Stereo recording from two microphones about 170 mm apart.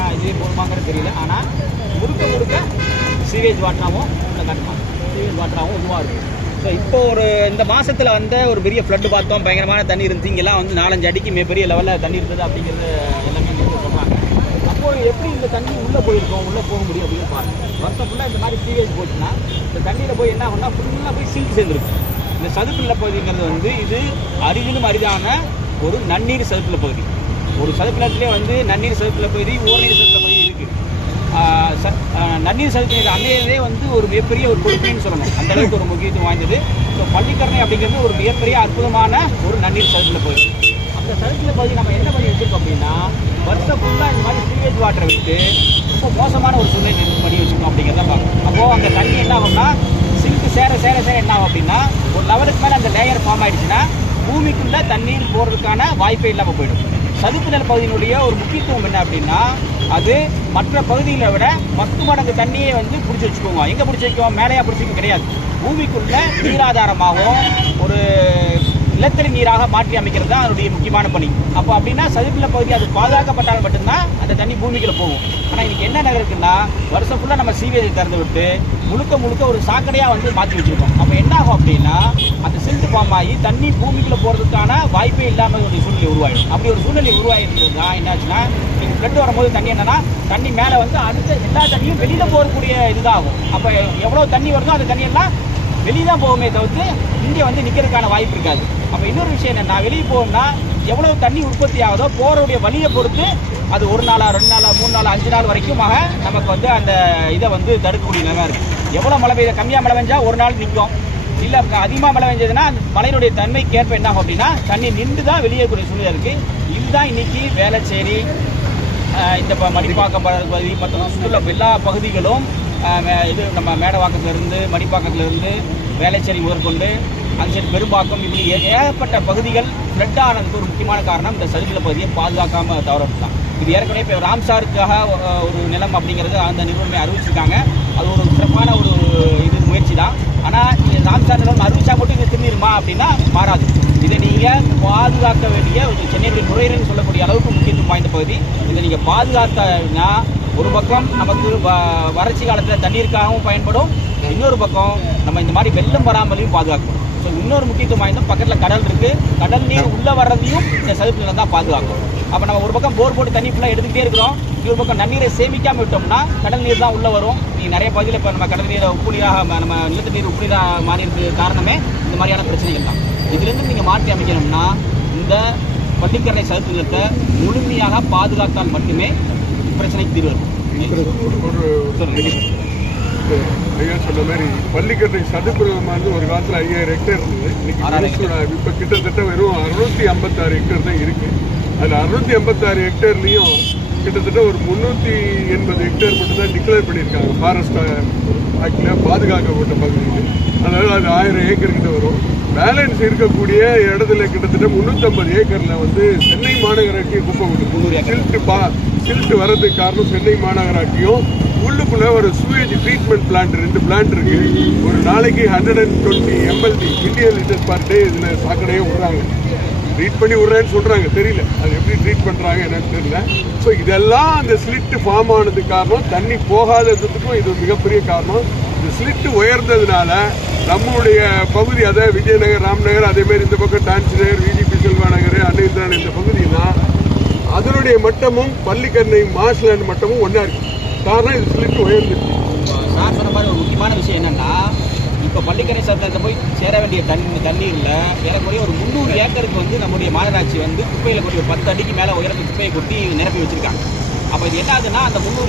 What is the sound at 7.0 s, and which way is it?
Speech, 65° left (ahead or behind).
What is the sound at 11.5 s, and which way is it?
Speech, 40° left (ahead or behind).